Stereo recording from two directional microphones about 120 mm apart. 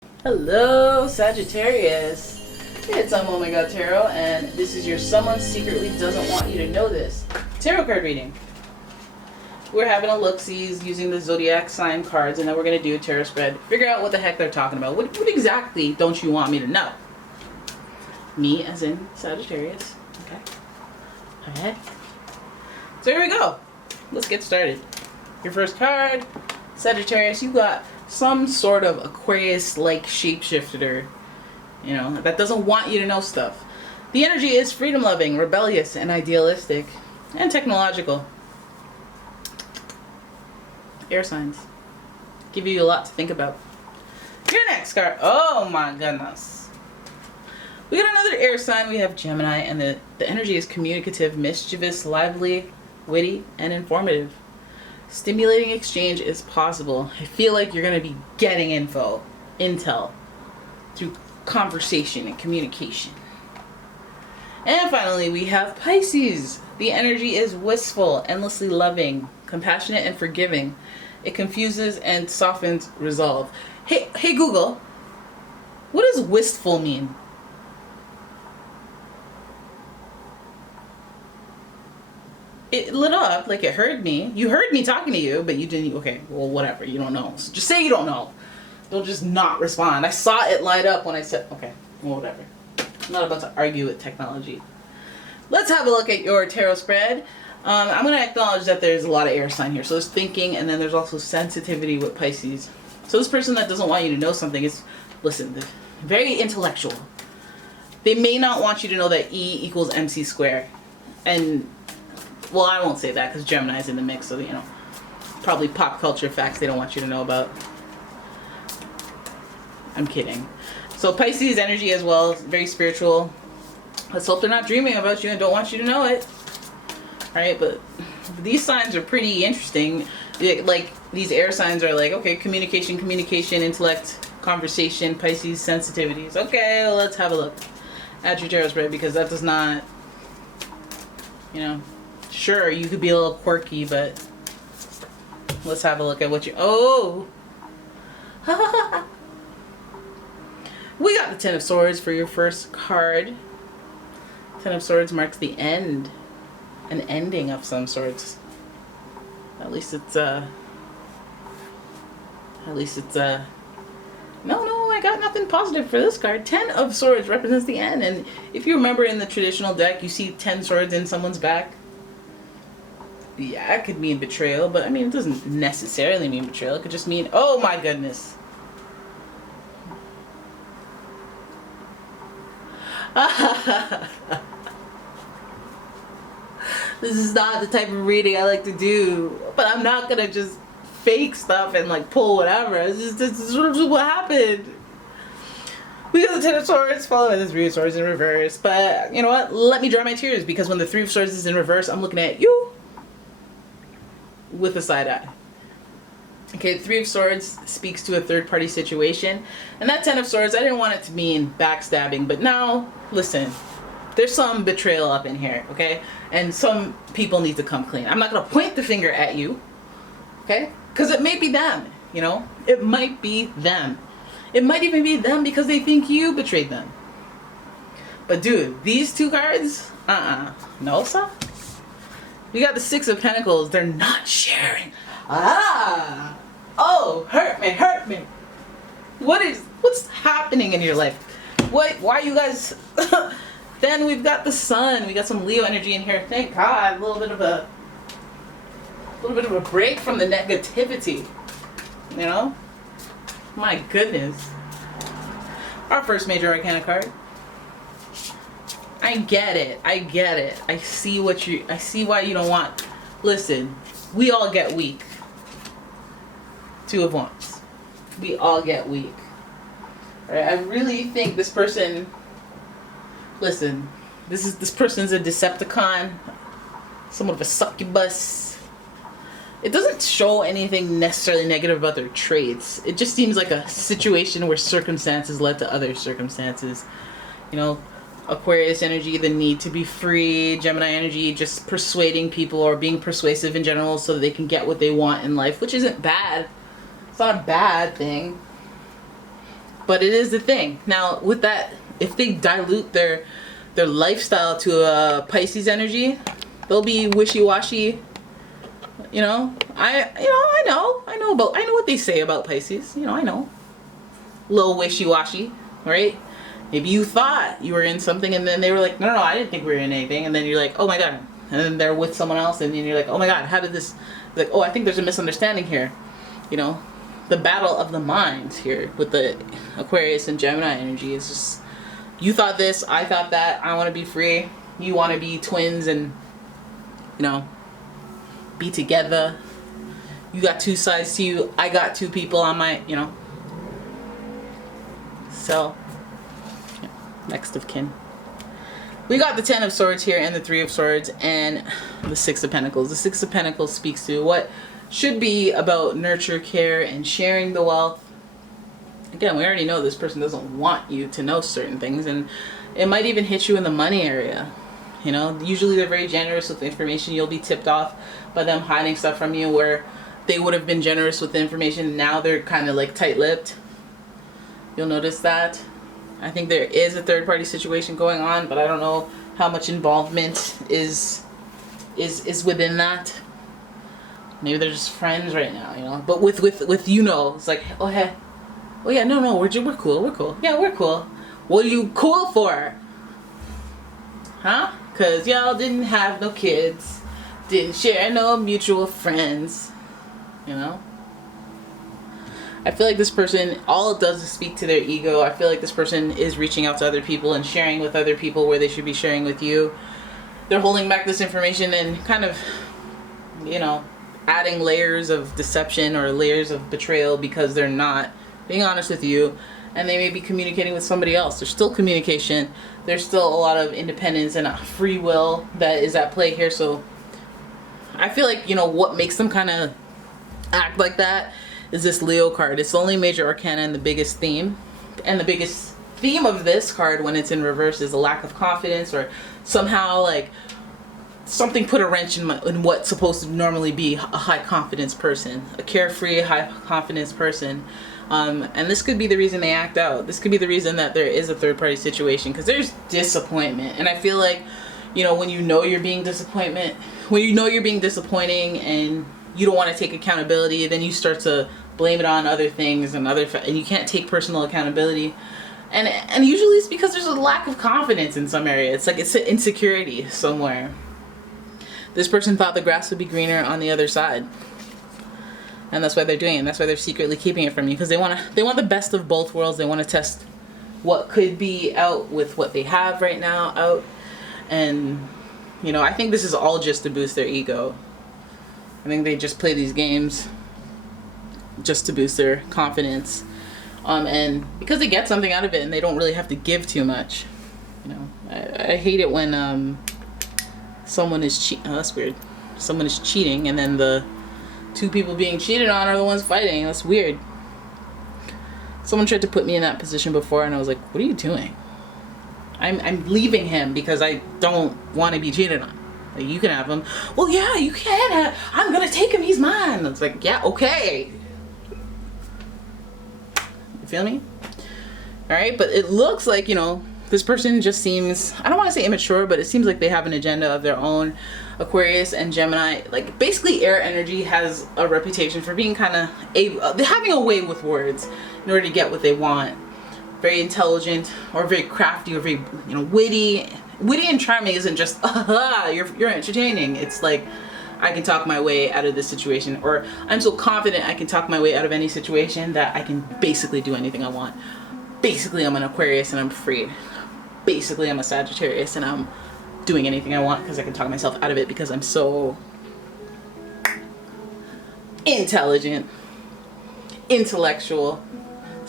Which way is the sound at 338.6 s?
45° right (ahead or behind).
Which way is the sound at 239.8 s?
35° left (ahead or behind).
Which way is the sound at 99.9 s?
25° left (ahead or behind).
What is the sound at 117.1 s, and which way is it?
Speech, 35° left (ahead or behind).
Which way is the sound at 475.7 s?
40° right (ahead or behind).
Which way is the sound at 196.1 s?
35° left (ahead or behind).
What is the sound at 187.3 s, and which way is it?
Speech, 35° left (ahead or behind).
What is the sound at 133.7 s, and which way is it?
Speech, 40° left (ahead or behind).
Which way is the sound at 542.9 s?
45° right (ahead or behind).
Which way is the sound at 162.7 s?
35° left (ahead or behind).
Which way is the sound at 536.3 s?
40° right (ahead or behind).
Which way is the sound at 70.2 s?
40° left (ahead or behind).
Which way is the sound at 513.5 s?
45° right (ahead or behind).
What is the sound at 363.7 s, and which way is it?
Speech, 45° right (ahead or behind).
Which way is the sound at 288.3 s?
40° left (ahead or behind).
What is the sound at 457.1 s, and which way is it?
Speech, 45° right (ahead or behind).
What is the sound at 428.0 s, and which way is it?
Speech, 45° right (ahead or behind).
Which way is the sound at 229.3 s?
40° left (ahead or behind).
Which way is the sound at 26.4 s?
10° left (ahead or behind).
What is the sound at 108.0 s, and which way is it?
Speech, 35° left (ahead or behind).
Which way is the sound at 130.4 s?
35° left (ahead or behind).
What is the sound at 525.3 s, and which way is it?
Speech, 40° right (ahead or behind).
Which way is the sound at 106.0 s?
35° left (ahead or behind).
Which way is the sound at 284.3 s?
35° left (ahead or behind).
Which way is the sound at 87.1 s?
35° left (ahead or behind).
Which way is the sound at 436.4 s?
45° right (ahead or behind).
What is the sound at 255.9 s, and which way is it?
Speech, 35° left (ahead or behind).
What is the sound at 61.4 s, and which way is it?
Speech, 35° left (ahead or behind).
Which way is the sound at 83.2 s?
35° left (ahead or behind).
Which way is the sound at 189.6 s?
40° left (ahead or behind).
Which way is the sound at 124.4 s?
35° left (ahead or behind).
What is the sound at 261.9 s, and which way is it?
Speech, 35° left (ahead or behind).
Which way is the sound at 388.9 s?
40° right (ahead or behind).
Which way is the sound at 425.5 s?
45° right (ahead or behind).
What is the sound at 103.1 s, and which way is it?
Speech, 35° left (ahead or behind).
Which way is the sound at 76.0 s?
40° left (ahead or behind).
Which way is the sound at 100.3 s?
35° left (ahead or behind).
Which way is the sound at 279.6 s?
35° left (ahead or behind).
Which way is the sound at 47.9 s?
40° left (ahead or behind).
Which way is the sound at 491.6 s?
40° right (ahead or behind).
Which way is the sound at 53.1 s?
40° left (ahead or behind).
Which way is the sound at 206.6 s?
35° left (ahead or behind).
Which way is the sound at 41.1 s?
40° left (ahead or behind).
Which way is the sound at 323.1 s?
45° right (ahead or behind).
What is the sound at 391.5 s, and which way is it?
Speech, 40° right (ahead or behind).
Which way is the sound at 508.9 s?
40° right (ahead or behind).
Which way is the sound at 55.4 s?
35° left (ahead or behind).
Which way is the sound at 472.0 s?
45° right (ahead or behind).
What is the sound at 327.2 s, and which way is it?
A woman's voice, 45° right (ahead or behind).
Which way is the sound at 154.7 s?
40° left (ahead or behind).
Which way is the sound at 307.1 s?
40° right (ahead or behind).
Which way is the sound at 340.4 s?
45° right (ahead or behind).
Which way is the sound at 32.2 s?
40° left (ahead or behind).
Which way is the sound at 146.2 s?
35° left (ahead or behind).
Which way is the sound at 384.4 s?
45° right (ahead or behind).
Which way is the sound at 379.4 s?
50° right (ahead or behind).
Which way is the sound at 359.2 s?
45° right (ahead or behind).